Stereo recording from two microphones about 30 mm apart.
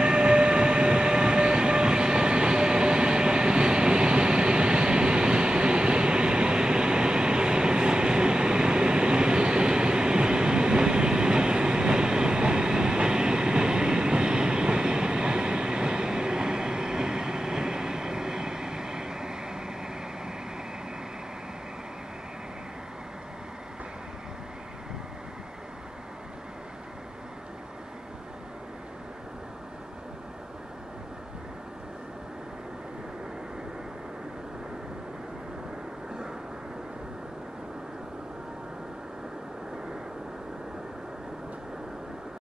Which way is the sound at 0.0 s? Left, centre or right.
Right.